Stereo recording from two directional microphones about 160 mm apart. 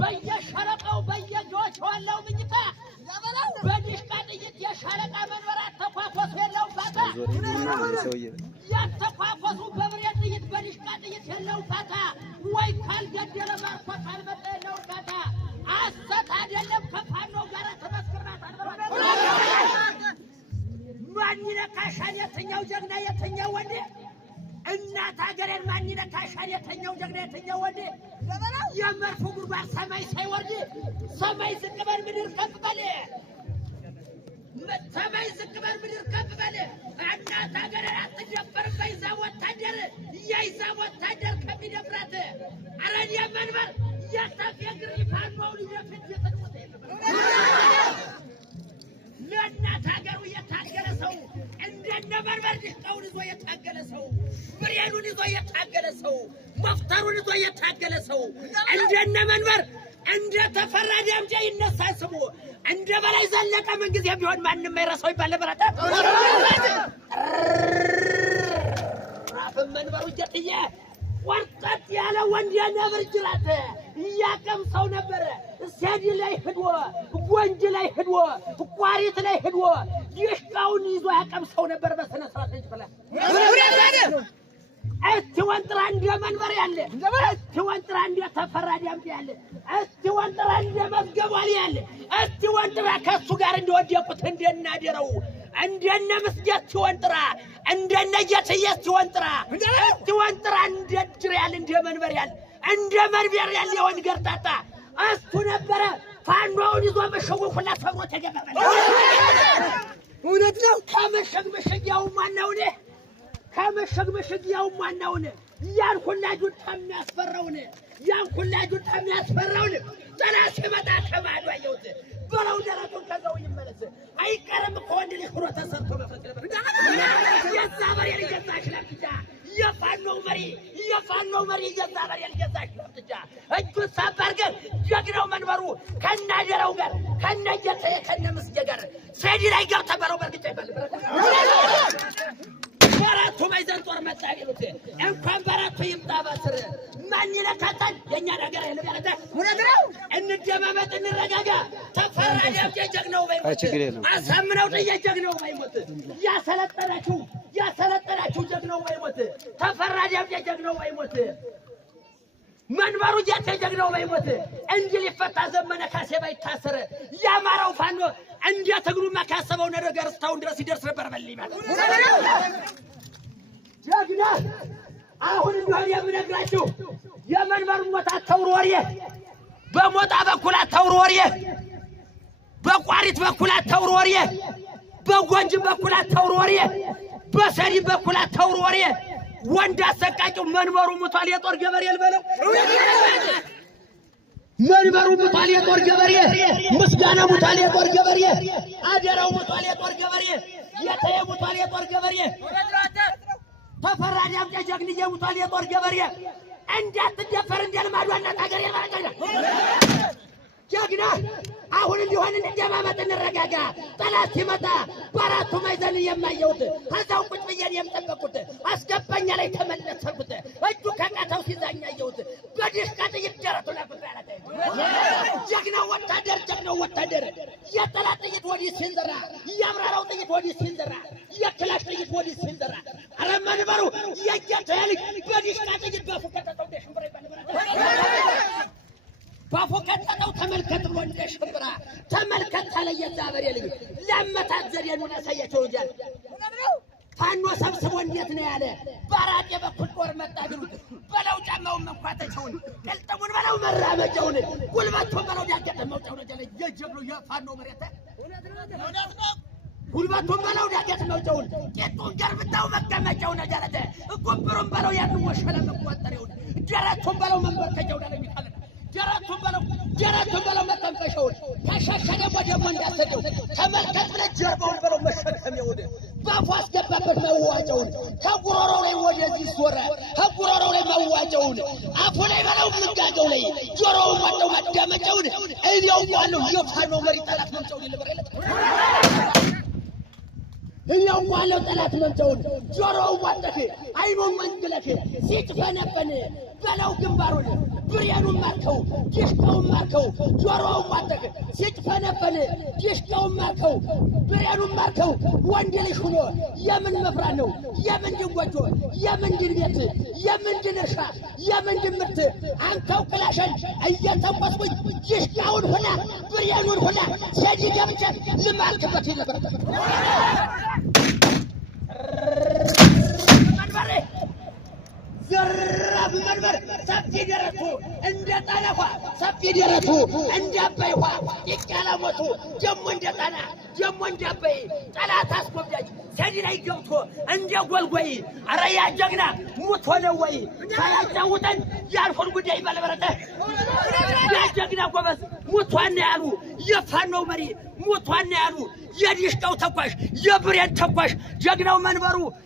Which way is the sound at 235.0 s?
45° left (ahead or behind).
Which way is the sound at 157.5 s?
50° right (ahead or behind).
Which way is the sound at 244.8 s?
40° left (ahead or behind).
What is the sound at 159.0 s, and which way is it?
A man's voice, 10° right (ahead or behind).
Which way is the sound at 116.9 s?
45° right (ahead or behind).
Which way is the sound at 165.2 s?
5° left (ahead or behind).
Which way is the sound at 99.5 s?
60° left (ahead or behind).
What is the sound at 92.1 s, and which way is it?
A man's voice, 10° left (ahead or behind).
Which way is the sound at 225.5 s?
25° left (ahead or behind).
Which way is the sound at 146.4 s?
20° right (ahead or behind).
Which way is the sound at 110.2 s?
70° right (ahead or behind).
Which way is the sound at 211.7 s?
20° left (ahead or behind).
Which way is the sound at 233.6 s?
40° left (ahead or behind).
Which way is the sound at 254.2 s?
45° left (ahead or behind).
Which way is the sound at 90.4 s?
10° right (ahead or behind).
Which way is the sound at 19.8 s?
90° right.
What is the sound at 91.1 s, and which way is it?
Speech, 35° right (ahead or behind).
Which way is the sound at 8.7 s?
30° right (ahead or behind).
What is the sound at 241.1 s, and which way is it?
A man's voice, 30° left (ahead or behind).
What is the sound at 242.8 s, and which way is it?
Speech, 35° left (ahead or behind).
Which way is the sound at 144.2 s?
55° right (ahead or behind).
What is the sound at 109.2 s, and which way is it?
Snicker, 90° right.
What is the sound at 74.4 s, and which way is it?
Speech, 10° right (ahead or behind).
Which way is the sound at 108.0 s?
40° left (ahead or behind).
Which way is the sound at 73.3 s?
20° right (ahead or behind).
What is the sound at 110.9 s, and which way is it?
A man's voice, 35° right (ahead or behind).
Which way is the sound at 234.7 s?
45° left (ahead or behind).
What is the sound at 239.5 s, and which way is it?
Speech, 35° left (ahead or behind).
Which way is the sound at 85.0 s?
5° right (ahead or behind).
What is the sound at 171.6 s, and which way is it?
Speech, 85° right.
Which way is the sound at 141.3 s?
35° right (ahead or behind).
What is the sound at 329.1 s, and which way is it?
Speech, 40° left (ahead or behind).